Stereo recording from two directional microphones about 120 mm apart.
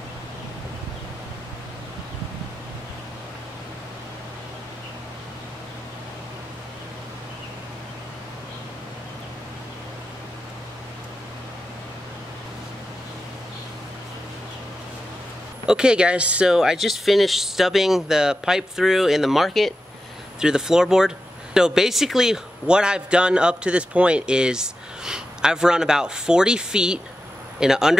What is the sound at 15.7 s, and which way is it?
A man's voice, 5° right (ahead or behind).